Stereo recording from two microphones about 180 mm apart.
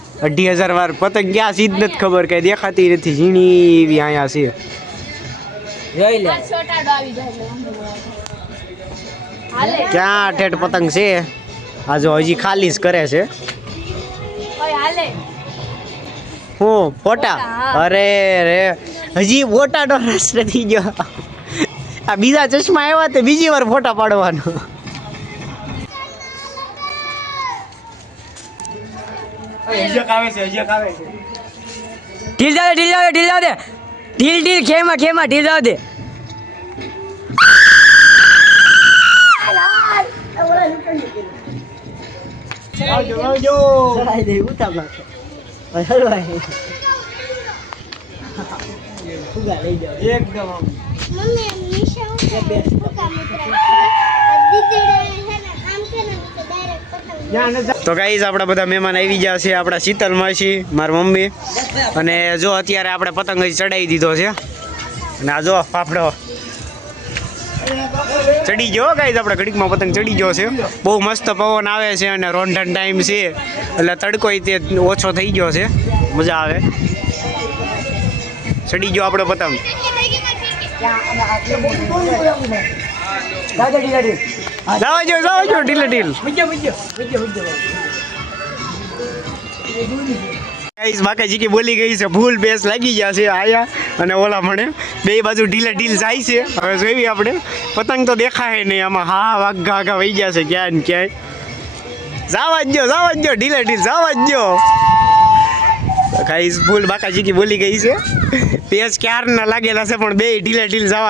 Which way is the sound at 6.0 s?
35° left (ahead or behind).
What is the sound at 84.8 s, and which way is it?
Speech, 5° left (ahead or behind).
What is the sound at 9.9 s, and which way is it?
Speech, 5° right (ahead or behind).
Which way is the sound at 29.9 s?
5° left (ahead or behind).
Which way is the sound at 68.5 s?
Centre (ahead or behind).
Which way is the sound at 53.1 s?
75° left (ahead or behind).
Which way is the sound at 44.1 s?
10° right (ahead or behind).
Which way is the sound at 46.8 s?
55° left (ahead or behind).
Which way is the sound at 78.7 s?
5° left (ahead or behind).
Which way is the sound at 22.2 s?
5° right (ahead or behind).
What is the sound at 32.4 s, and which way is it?
Speech, centre (ahead or behind).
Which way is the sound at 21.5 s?
5° right (ahead or behind).